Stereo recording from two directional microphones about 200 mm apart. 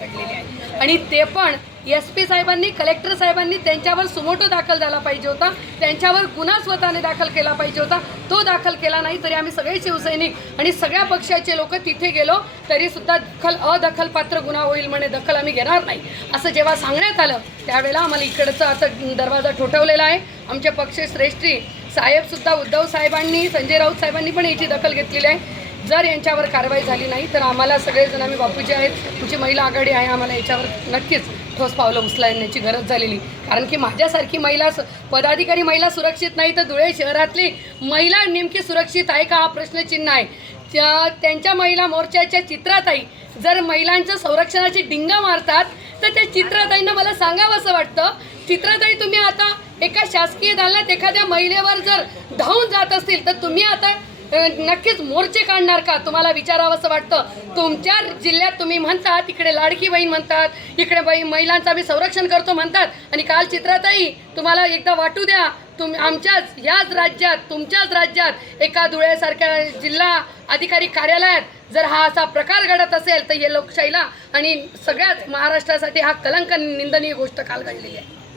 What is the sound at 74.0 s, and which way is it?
A woman's voice, 25° right (ahead or behind).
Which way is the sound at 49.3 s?
20° right (ahead or behind).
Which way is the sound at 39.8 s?
Centre (ahead or behind).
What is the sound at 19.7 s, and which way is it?
A woman's voice, centre (ahead or behind).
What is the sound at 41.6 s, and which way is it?
A woman's voice, centre (ahead or behind).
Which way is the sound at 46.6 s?
25° right (ahead or behind).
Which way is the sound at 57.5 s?
Centre (ahead or behind).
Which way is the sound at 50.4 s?
20° right (ahead or behind).